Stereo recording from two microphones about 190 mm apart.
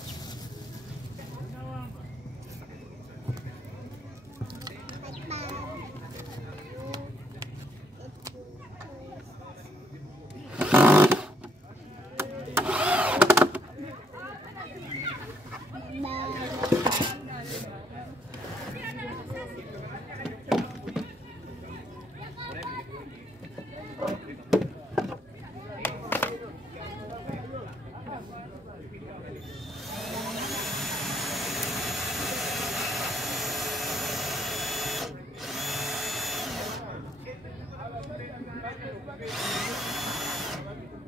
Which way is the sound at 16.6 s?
20° right (ahead or behind).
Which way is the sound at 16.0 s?
30° right (ahead or behind).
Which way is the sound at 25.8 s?
10° left (ahead or behind).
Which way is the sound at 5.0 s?
35° right (ahead or behind).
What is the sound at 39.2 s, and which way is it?
Drill, centre (ahead or behind).